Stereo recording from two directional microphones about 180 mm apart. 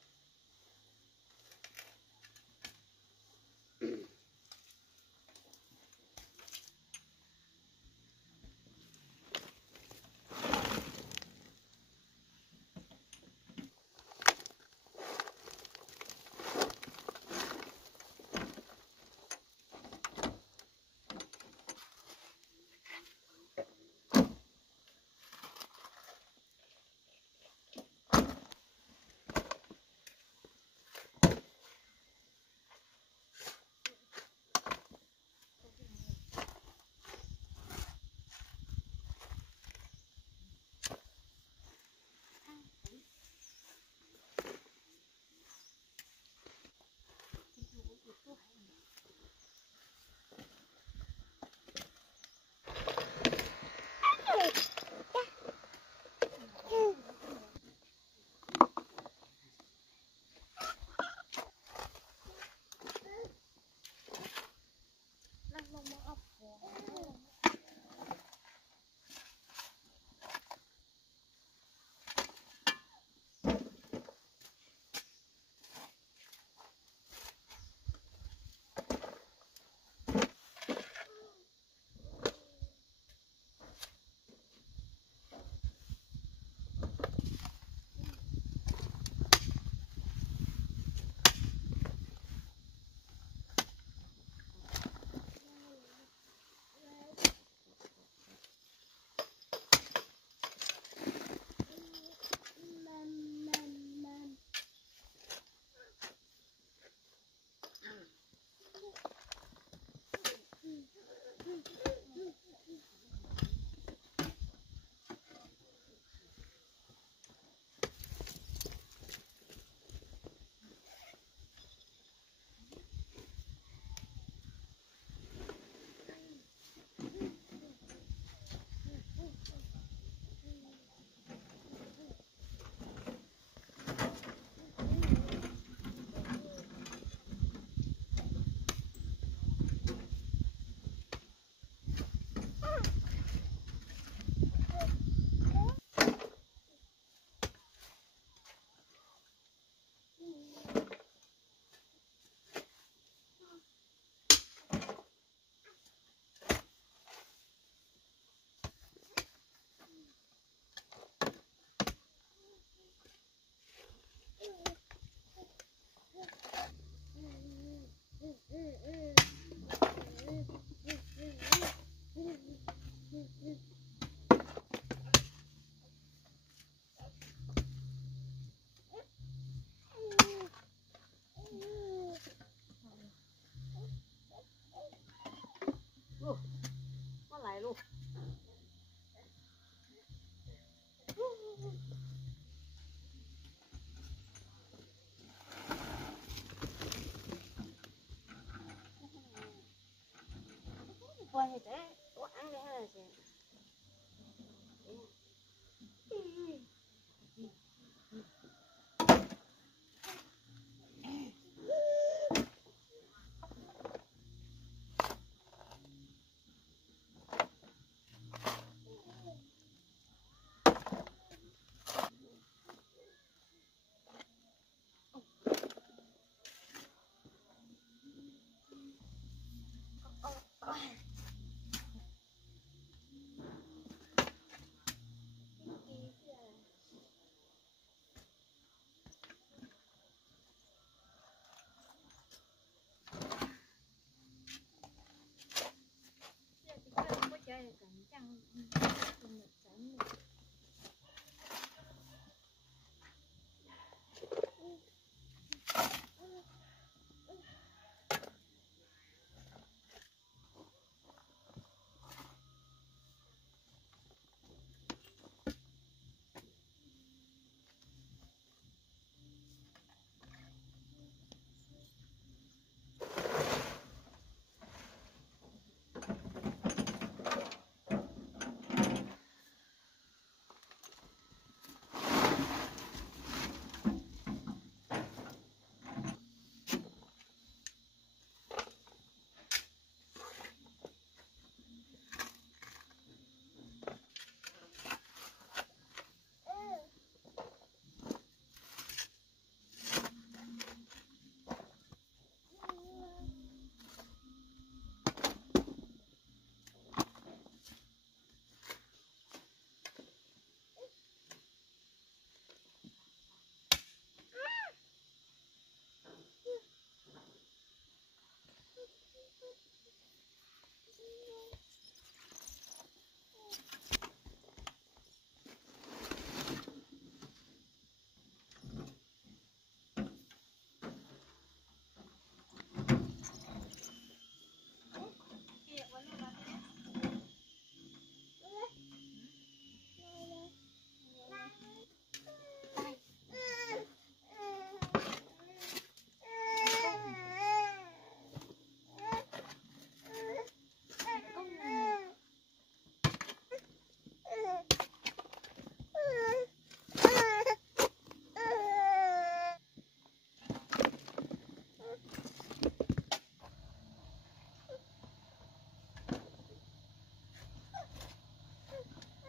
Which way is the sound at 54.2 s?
Centre (ahead or behind).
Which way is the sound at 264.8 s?
10° left (ahead or behind).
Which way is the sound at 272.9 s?
5° right (ahead or behind).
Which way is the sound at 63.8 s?
Centre (ahead or behind).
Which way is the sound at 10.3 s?
25° right (ahead or behind).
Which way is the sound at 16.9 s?
Centre (ahead or behind).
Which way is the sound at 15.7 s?
5° left (ahead or behind).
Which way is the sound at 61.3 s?
15° left (ahead or behind).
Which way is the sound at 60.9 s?
5° right (ahead or behind).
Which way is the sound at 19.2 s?
20° left (ahead or behind).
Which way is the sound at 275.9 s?
10° right (ahead or behind).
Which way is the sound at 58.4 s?
10° left (ahead or behind).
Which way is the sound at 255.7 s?
Centre (ahead or behind).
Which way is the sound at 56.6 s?
10° right (ahead or behind).